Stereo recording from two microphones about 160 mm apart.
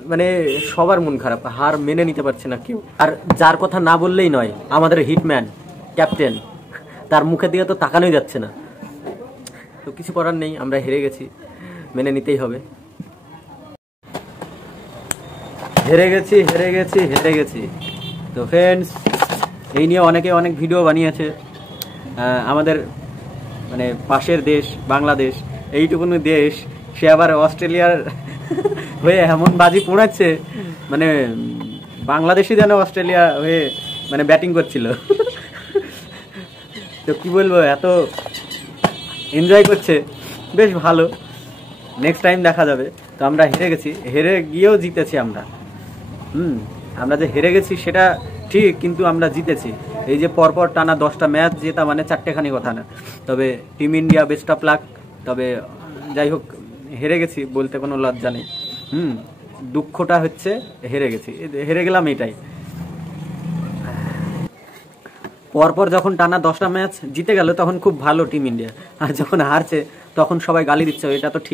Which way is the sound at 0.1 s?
10° left (ahead or behind).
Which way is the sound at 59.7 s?
Centre (ahead or behind).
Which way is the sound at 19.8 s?
5° left (ahead or behind).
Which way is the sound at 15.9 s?
10° left (ahead or behind).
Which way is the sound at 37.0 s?
10° left (ahead or behind).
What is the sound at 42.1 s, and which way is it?
Speech, 10° left (ahead or behind).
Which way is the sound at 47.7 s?
5° left (ahead or behind).